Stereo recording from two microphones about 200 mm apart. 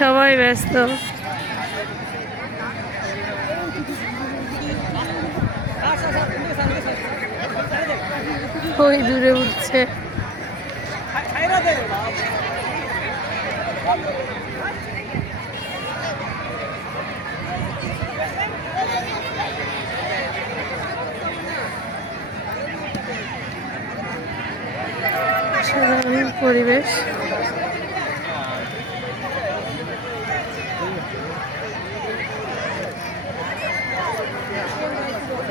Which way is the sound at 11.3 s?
10° left (ahead or behind).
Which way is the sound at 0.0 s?
10° right (ahead or behind).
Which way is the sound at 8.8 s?
20° right (ahead or behind).